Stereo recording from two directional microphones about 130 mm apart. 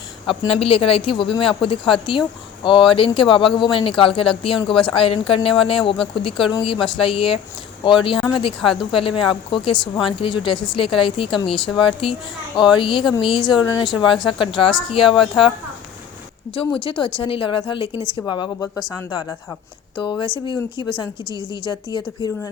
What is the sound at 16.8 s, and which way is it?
Speech, 40° left (ahead or behind).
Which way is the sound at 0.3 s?
50° left (ahead or behind).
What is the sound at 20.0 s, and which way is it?
Speech, 35° left (ahead or behind).